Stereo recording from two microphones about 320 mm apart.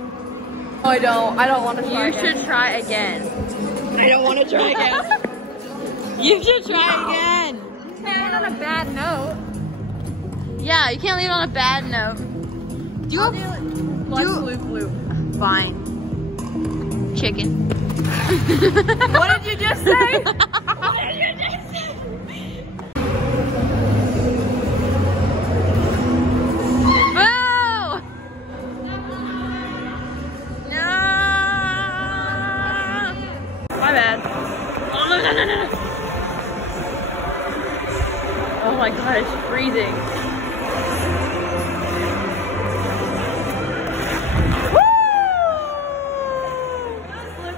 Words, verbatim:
No, I don't. I don't want to try You again. should try again. I don't want to try again. You should try again. You can't end on a bad note. Yeah, you can't leave on a bad note. Do you I'll do Let's do loop loop. Fine. Chicken. What did you just say? What did you just say? Boo! No! My bad. Oh, no, no, no, no. Oh my god, it's freezing.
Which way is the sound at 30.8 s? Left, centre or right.
Centre.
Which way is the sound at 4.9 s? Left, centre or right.
Centre.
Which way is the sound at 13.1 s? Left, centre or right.
Centre.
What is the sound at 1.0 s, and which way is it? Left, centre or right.
A woman's voice, centre.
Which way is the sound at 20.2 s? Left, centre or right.
Centre.